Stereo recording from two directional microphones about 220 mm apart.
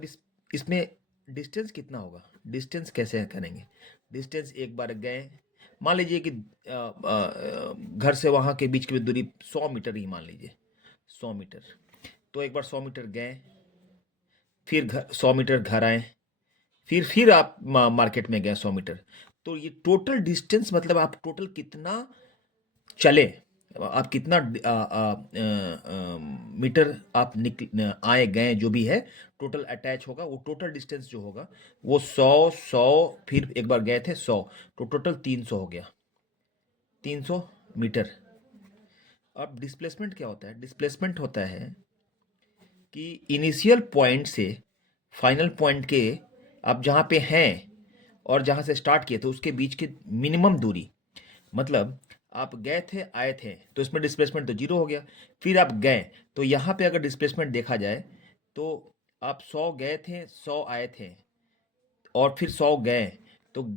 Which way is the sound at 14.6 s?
35° left (ahead or behind).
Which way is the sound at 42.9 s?
35° left (ahead or behind).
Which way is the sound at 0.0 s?
40° left (ahead or behind).